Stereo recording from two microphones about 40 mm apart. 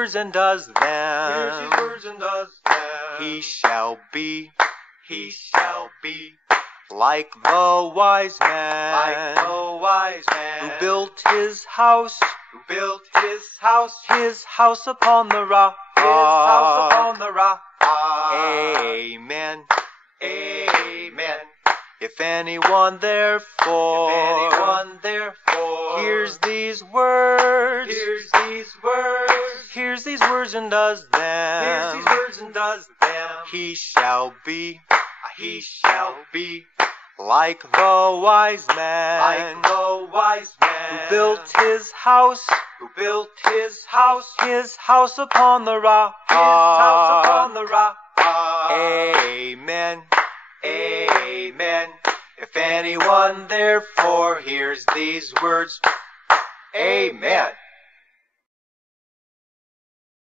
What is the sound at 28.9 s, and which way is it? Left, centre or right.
Music, right.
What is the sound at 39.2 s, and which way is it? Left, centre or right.
Music, right.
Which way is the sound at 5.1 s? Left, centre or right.
Right.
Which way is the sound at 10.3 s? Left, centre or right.
Right.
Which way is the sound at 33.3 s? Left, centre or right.
Right.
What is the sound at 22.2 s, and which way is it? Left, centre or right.
Music, right.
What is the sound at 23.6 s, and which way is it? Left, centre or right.
Mantra, right.